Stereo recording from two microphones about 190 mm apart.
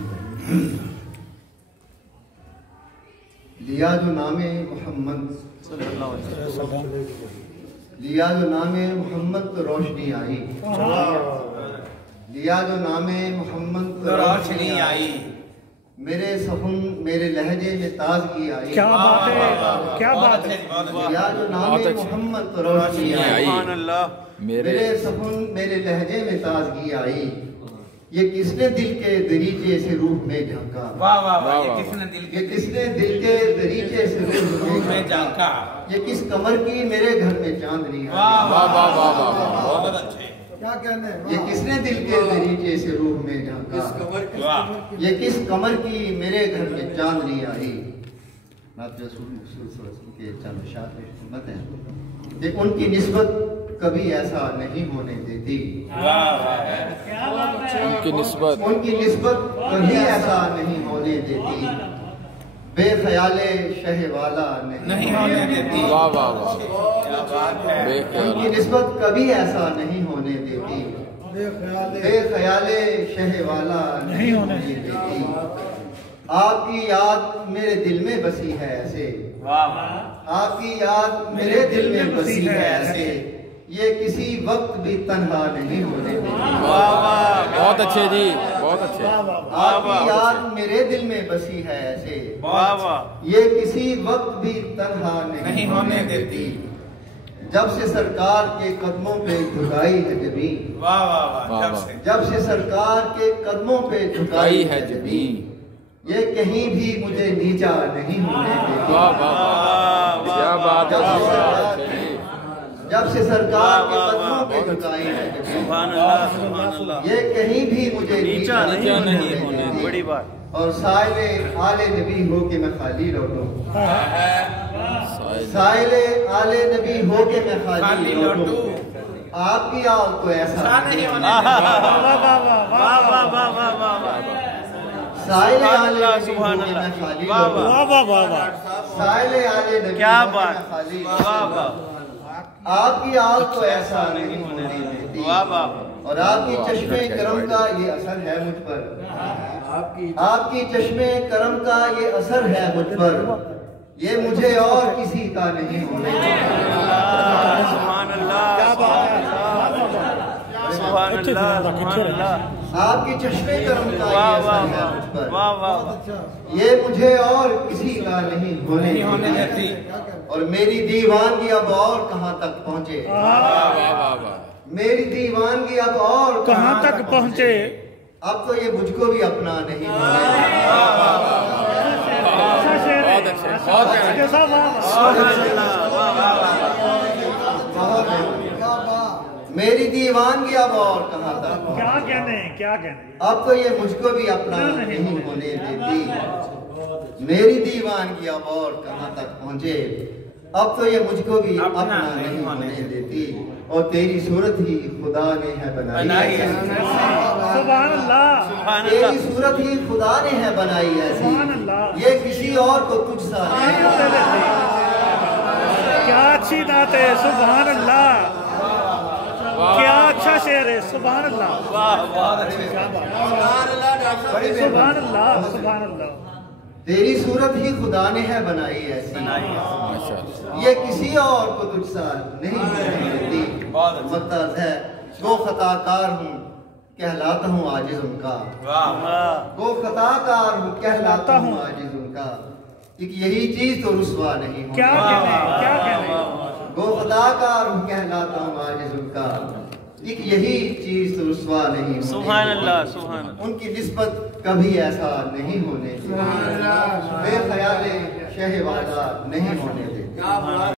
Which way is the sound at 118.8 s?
35° right (ahead or behind).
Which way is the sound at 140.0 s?
5° left (ahead or behind).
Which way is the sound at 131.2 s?
Centre (ahead or behind).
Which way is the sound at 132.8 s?
10° right (ahead or behind).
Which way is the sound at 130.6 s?
25° right (ahead or behind).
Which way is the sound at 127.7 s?
25° right (ahead or behind).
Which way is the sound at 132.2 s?
60° left (ahead or behind).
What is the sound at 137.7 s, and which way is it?
Speech, 40° left (ahead or behind).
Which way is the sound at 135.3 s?
10° right (ahead or behind).